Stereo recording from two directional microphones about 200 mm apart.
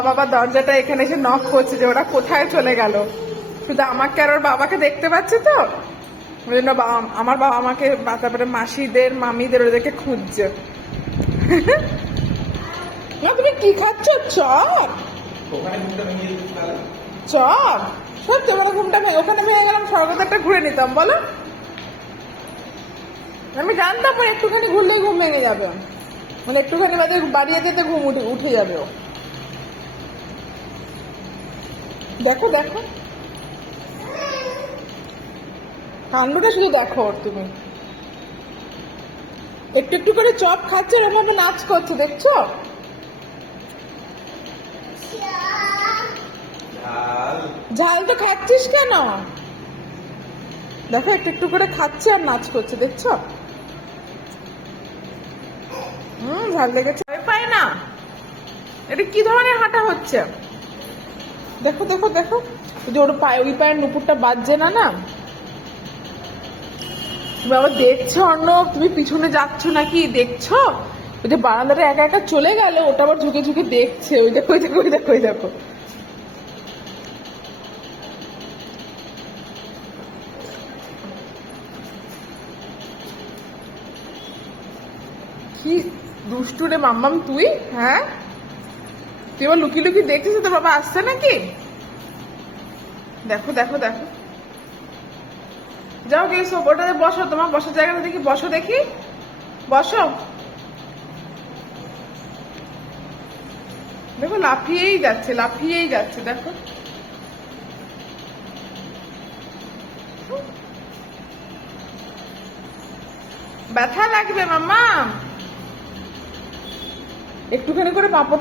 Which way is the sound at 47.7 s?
20° right (ahead or behind).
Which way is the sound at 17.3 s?
25° right (ahead or behind).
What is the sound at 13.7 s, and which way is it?
A woman's voice, 30° right (ahead or behind).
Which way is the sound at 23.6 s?
10° right (ahead or behind).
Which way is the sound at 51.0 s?
15° right (ahead or behind).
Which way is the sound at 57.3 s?
Centre (ahead or behind).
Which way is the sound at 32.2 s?
30° right (ahead or behind).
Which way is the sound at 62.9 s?
25° right (ahead or behind).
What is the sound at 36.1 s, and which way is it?
A man's voice, 25° right (ahead or behind).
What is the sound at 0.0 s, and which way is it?
A man's voice, 10° right (ahead or behind).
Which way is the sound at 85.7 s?
15° right (ahead or behind).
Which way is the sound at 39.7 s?
25° right (ahead or behind).